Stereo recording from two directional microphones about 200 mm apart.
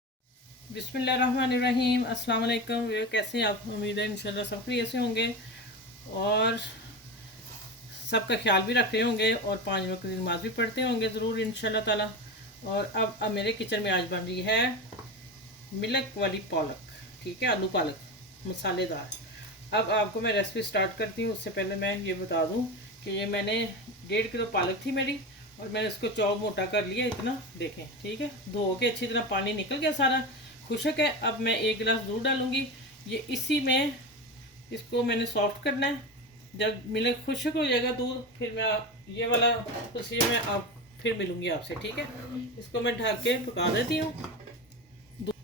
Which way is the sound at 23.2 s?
60° left (ahead or behind).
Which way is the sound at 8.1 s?
60° left (ahead or behind).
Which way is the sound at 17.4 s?
60° left (ahead or behind).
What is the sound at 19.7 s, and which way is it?
Speech, 60° left (ahead or behind).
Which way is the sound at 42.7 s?
60° left (ahead or behind).